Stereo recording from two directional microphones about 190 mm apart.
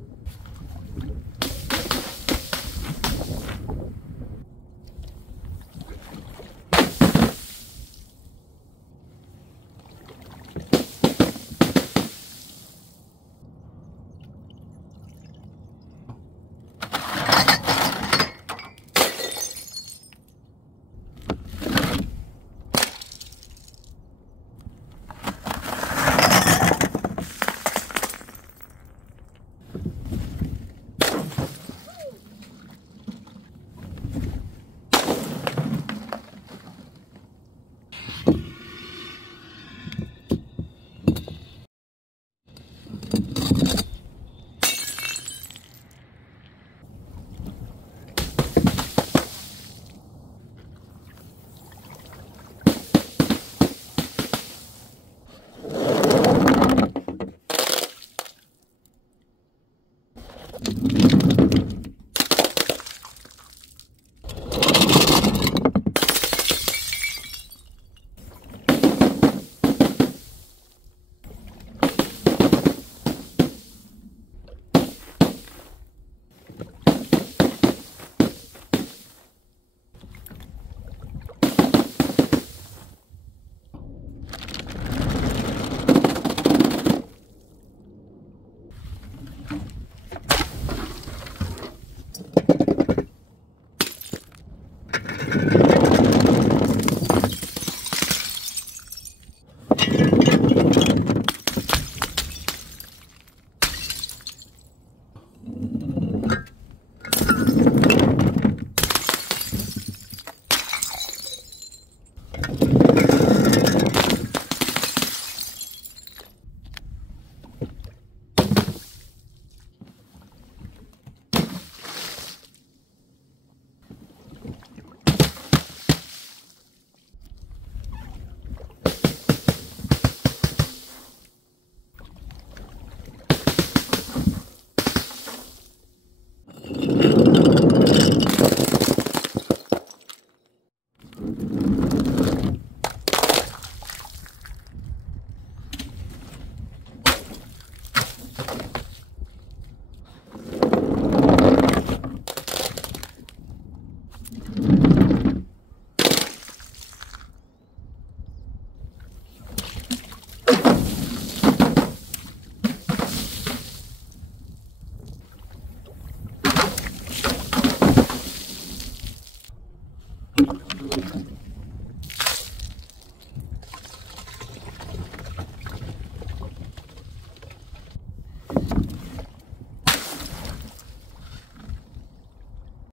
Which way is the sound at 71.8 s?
10° right (ahead or behind).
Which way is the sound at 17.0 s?
5° left (ahead or behind).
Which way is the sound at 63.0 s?
15° right (ahead or behind).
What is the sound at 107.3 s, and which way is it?
Clip-clop, 60° left (ahead or behind).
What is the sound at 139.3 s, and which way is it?
Horse, 30° right (ahead or behind).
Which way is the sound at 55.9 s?
10° left (ahead or behind).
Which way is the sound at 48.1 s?
5° right (ahead or behind).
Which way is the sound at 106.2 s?
60° left (ahead or behind).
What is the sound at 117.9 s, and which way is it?
Rowboat, 10° right (ahead or behind).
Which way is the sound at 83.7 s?
5° right (ahead or behind).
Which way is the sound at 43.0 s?
10° right (ahead or behind).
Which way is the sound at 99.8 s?
40° left (ahead or behind).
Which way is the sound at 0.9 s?
5° right (ahead or behind).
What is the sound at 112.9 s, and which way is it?
Vehicle, 65° left (ahead or behind).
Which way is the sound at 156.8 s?
20° right (ahead or behind).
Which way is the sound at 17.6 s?
20° left (ahead or behind).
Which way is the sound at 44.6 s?
5° right (ahead or behind).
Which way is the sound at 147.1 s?
10° right (ahead or behind).